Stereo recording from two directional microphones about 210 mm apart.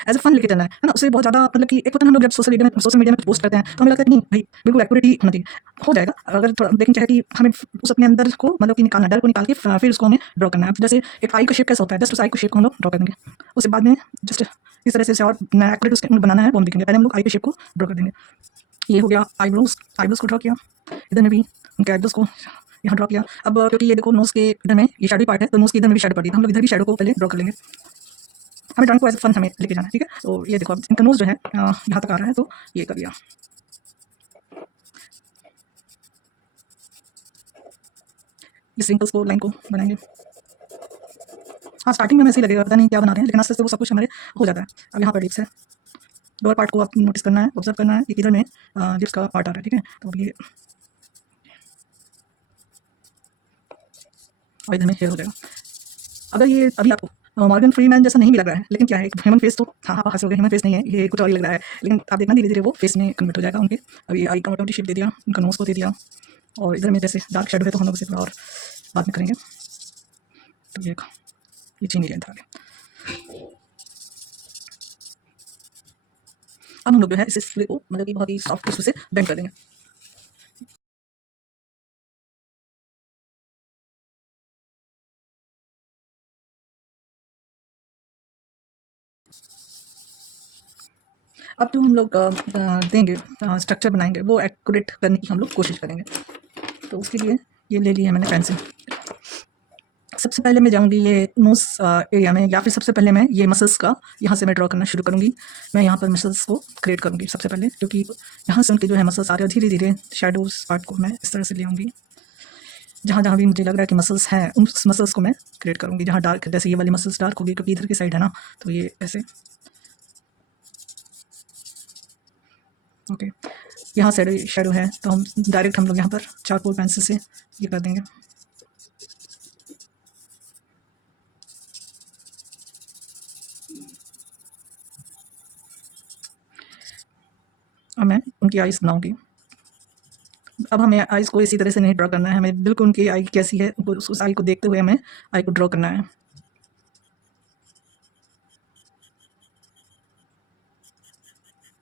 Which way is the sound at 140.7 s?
50° right (ahead or behind).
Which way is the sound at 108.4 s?
50° right (ahead or behind).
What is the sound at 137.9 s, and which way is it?
Speech, 50° right (ahead or behind).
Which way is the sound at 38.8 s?
55° right (ahead or behind).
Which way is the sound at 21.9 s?
50° right (ahead or behind).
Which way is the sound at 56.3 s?
55° right (ahead or behind).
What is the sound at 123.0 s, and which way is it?
Speech, 50° right (ahead or behind).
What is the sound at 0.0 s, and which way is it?
Speech, 55° right (ahead or behind).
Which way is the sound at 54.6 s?
55° right (ahead or behind).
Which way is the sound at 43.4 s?
50° right (ahead or behind).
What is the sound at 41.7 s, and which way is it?
Speech, 50° right (ahead or behind).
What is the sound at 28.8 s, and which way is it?
Speech, 50° right (ahead or behind).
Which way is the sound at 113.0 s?
50° right (ahead or behind).